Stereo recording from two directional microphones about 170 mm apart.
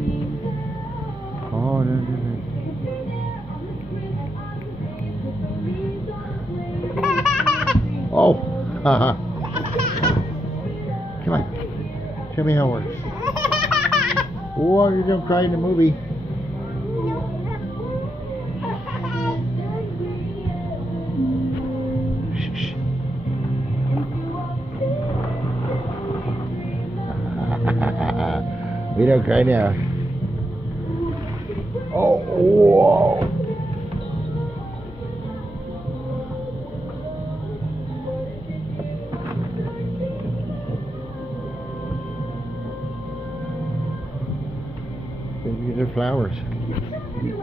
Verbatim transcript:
아, 네, 네, 네. Oh, haha. Come on. Show me how it works. Oh, you're gonna cry in the movie. Shh, shh. We don't cry now. Oh, whoa. Maybe they're flowers.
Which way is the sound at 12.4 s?
15° left (ahead or behind).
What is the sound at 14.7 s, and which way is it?
A man's voice, 20° left (ahead or behind).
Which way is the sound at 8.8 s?
5° left (ahead or behind).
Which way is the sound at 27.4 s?
Centre (ahead or behind).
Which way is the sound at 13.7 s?
Centre (ahead or behind).